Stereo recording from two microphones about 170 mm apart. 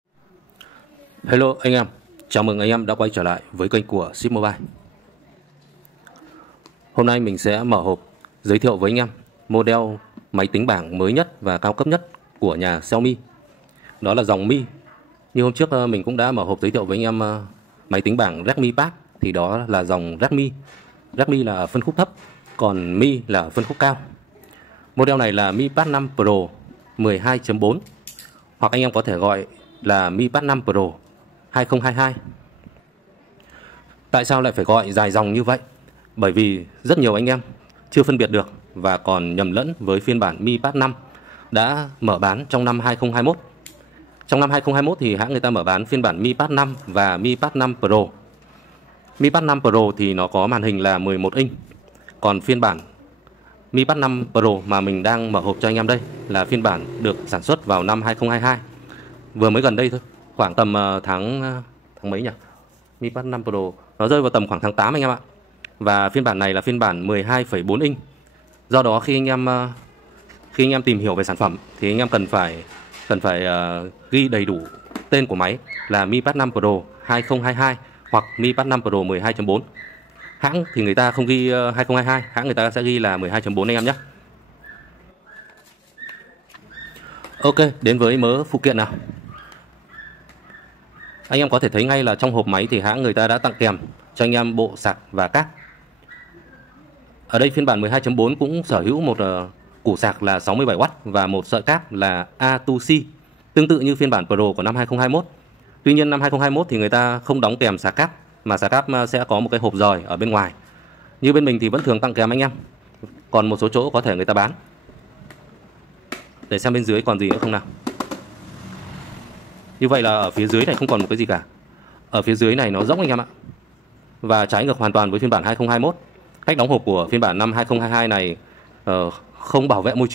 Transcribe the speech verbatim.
Hello anh em, chào mừng anh em đã quay trở lại với kênh của Ship Mobile. Hôm nay mình sẽ mở hộp giới thiệu với anh em model máy tính bảng mới nhất và cao cấp nhất của nhà Xiaomi. Đó là dòng Mi. Như hôm trước mình cũng đã mở hộp giới thiệu với anh em máy tính bảng Redmi Pad, thì đó là dòng Redmi. Redmi là phân khúc thấp, còn Mi là phân khúc cao. Model này là Mi Pad năm Pro mười hai chấm bốn, hoặc anh em có thể gọi là Mi Pad năm Pro hai không hai hai. Tại sao lại phải gọi dài dòng như vậy? Bởi vì rất nhiều anh em chưa phân biệt được và còn nhầm lẫn với phiên bản Mi Pad năm đã mở bán trong năm hai không hai mốt. Trong năm hai không hai mốt thì hãng người ta mở bán phiên bản Mi Pad năm và Mi Pad năm Pro. Mi Pad năm Pro thì nó có màn hình là mười một inch, còn phiên bản Mi Pad năm Pro mà mình đang mở hộp cho anh em đây là phiên bản được sản xuất vào năm hai không hai hai, vừa mới gần đây thôi, khoảng tầm tháng tháng mấy nhỉ? Mi Pad năm Pro nó rơi vào tầm khoảng tháng tám anh em ạ. Và phiên bản này là phiên bản mười hai phẩy bốn inch. Do đó khi anh em khi anh em tìm hiểu về sản phẩm thì anh em cần phải cần phải uh, ghi đầy đủ tên của máy là Mi Pad năm Pro hai không hai hai hoặc Mi Pad năm Pro mười hai chấm bốn. Hãng thì người ta không ghi uh, hai không hai hai, hãng người ta sẽ ghi là mười hai chấm bốn anh em nhé. Ok, đến với mớ phụ kiện nào. Anh em có thể thấy ngay là trong hộp máy thì hãng người ta đã tặng kèm cho anh em bộ sạc và cáp. Ở đây phiên bản mười hai chấm bốn cũng sở hữu một uh, củ sạc là sáu mươi bảy oát và một sợi cáp là A hai C, tương tự như phiên bản Pro của năm hai không hai mốt. Tuy nhiên năm hai không hai mốt thì người ta không đóng kèm sạc cáp, mà sạc cáp sẽ có một cái hộp rời ở bên ngoài. Như bên mình thì vẫn thường tặng kèm anh em, còn một số chỗ có thể người ta bán. Để xem bên dưới còn gì nữa không nào. Như vậy là ở phía dưới này không còn một cái gì cả. Ở phía dưới này nó rỗng anh em ạ. Và trái ngược hoàn toàn với phiên bản hai không hai mốt. Cách đóng hộp của phiên bản năm hai không hai hai này uh, không bảo vệ môi trường.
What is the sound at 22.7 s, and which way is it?
Speech, 10° right (ahead or behind).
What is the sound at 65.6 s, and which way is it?
Speech, 15° right (ahead or behind).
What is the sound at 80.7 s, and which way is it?
Speech, 15° right (ahead or behind).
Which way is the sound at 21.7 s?
25° right (ahead or behind).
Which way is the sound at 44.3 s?
25° right (ahead or behind).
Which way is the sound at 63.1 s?
10° right (ahead or behind).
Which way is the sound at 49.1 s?
20° right (ahead or behind).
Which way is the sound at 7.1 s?
35° right (ahead or behind).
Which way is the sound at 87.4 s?
30° right (ahead or behind).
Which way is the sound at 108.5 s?
20° right (ahead or behind).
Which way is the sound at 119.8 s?
15° right (ahead or behind).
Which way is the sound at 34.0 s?
30° right (ahead or behind).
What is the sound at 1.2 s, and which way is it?
A man's voice, 30° right (ahead or behind).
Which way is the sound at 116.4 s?
15° right (ahead or behind).